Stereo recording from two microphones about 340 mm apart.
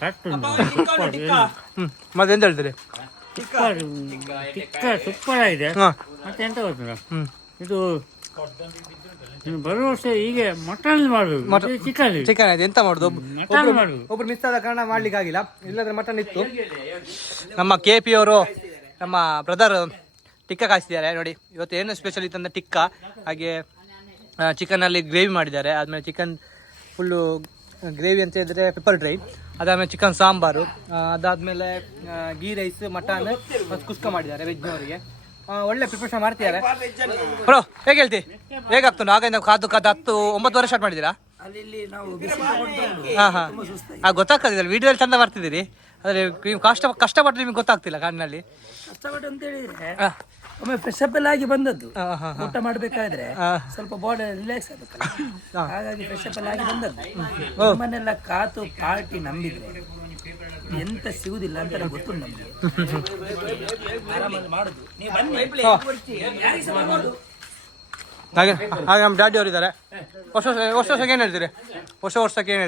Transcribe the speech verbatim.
ಮತ್ತೆಂತ ಹೇಳ್ತೀರಿ? ಟಿಕ್ಕ ಸೂಪರ್ ಆಗಿದೆ. ಮತ್ತೆ ಎಂತ ಗೊತ್ತಿಲ್ಲ, ಇದು ಬರುವ ವರ್ಷ ಹೀಗೆ ಮಟನ್ ಮಾಡುದು, ಚಿಕನ್ ಚಿಕನ್ ಆಯ್ತು. ಎಂತ ಮಾಡುದು, ಒಬ್ರು ಮಿಸ್ ಆದ ಕಾರಣ ಮಾಡ್ಲಿಕ್ಕೆ ಆಗಿಲ್ಲ, ಇಲ್ಲಾಂದ್ರೆ ಮಟನ್ ಇತ್ತು. ನಮ್ಮ ಕೆ ಪಿ ಅವರು ನಮ್ಮ ಬ್ರದರ್ ಟಿಕ್ಕ ಕಾಯಿಸಿದ್ದಾರೆ ನೋಡಿ. ಇವತ್ತು ಏನು ಸ್ಪೆಷಲ್ ಇತ್ತು ಅಂದ್ರೆ ಟಿಕ್ಕ, ಹಾಗೆ ಚಿಕನ್ ಅಲ್ಲಿ ಗ್ರೇವಿ ಮಾಡಿದ್ದಾರೆ. ಆದ್ಮೇಲೆ ಚಿಕನ್ ಫುಲ್ಲು ಗ್ರೇವಿ ಅಂತ ಹೇಳಿದ್ರೆ ಪೆಪ್ಪರ್ ಡ್ರೈ, ಅದಾದ್ಮೇಲೆ ಚಿಕನ್ ಸಾಂಬಾರು, ಅದಾದ್ಮೇಲೆ ಗೀ ರೈಸ್, ಮಟನ್ ಮತ್ತು ಕುಸ್ಕ ಮಾಡಿದ್ದಾರೆ ವೆಜ್ನವರಿಗೆ. ಒಳ್ಳೆ ಪ್ರಿಪರೇಷನ್ ಮಾಡ್ತಿದ್ದಾರೆ. ಬ್ರೋ ಹೇಗೆ ಹೇಳ್ತಿ, ಹೇಗಾಗ್ತುಂಟು? ಆಗ ಕಾದು ಕಾದು ಹತ್ತು ಒಂಬತ್ತು ವರ್ಷ ಸ್ಟಾರ್ಟ್ ಮಾಡಿದ್ದೀರಾ? ಹಾಂ ಹಾಂ ಹಾಂ ಗೊತ್ತಾಗ್ತದೆ, ವಿಡಿಯೋದಲ್ಲಿ ಚಂದ ಬರ್ತಿದ್ದೀರಿ, ಆದರೆ ಕಷ್ಟ ಕಷ್ಟಪಟ್ಟು ನಿಮ್ಗೆ ಗೊತ್ತಾಗ್ತಿಲ್ಲ ಕಣ್ಣಲ್ಲಿ. ಕಷ್ಟಪಟ್ಟು ಅಂತೇಳಿ ಒಮ್ಮೆ ಫ್ರೆಶ್ ಅಪ್ ಎಲ್ಲ ಆಗಿ ಬಂದದ್ದು, ಊಟ ಮಾಡಬೇಕಾದ್ರೆ ಸ್ವಲ್ಪ ಬಾಡಿ ರಿಲ್ಯಾಕ್ಸ್ ಆಗುತ್ತಲ್ಲ, ಹಾಗಾಗಿ ಫ್ರೆಶ್ ಅಪ್ ಎಲ್ಲ ಆಗಿ ಬಂದದ್ದು. ನಮ್ಮನ್ನೆಲ್ಲ ಕಾತು ಪಾರ್ಟಿ ನಂಬಿದ್ರೆ ಎಂತ ಸಿಗುದಿಲ್ಲ ಅಂತ ಗೊತ್ತು ನಮ್ಗೆ. ಹಾಗೆ ಹಾಗೆ ನಮ್ಮ ಡ್ಯಾಡಿ ಅವರಿದ್ದಾರೆ. ಹೊಸ ವರ್ಷ ವರ್ಷಕ್ಕೆ ಏನು ಹೇಳ್ತೀರಿ? ಹೊಸ ವರ್ಷಕ್ಕೆ ಏನು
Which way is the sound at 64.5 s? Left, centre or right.
Right.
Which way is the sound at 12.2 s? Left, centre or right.
Centre.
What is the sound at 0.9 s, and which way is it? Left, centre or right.
Speech, centre.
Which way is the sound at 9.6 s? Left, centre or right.
Centre.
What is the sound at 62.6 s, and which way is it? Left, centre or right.
Speech, centre.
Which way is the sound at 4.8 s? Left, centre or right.
Centre.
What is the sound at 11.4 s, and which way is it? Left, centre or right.
Speech, centre.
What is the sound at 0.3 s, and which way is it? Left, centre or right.
Speech, centre.